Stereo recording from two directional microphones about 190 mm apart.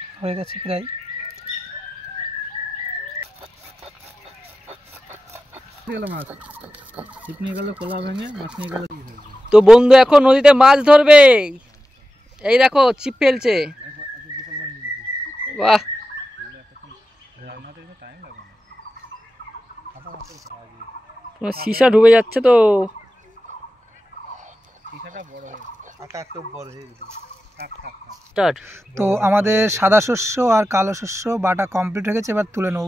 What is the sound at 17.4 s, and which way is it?
Speech, 55° right (ahead or behind).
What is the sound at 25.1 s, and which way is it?
Fowl, 45° right (ahead or behind).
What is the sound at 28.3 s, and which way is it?
Speech, 5° right (ahead or behind).